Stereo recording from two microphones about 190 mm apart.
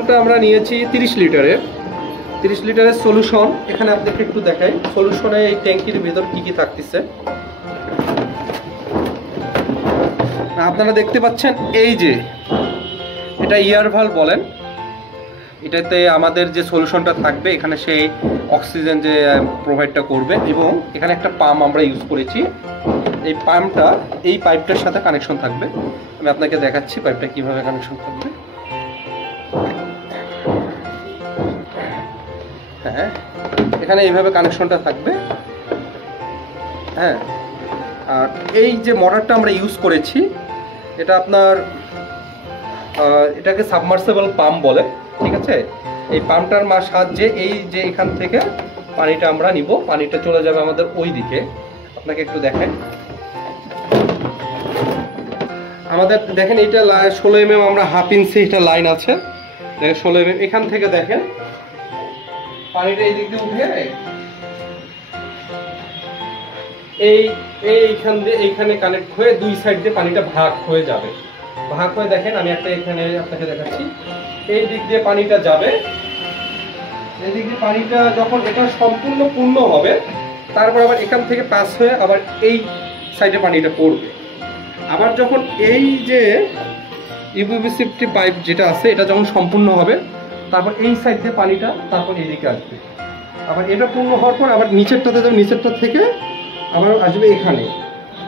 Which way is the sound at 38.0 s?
90° right.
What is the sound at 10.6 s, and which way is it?
Speech, 85° right.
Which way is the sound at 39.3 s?
90° right.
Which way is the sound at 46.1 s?
55° right (ahead or behind).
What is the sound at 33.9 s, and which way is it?
Speech, 90° right.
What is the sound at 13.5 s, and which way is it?
A man's voice, 60° right (ahead or behind).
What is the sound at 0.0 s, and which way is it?
Speech, 70° right (ahead or behind).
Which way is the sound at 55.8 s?
90° right.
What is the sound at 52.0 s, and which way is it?
A man's voice, 55° right (ahead or behind).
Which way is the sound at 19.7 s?
90° right.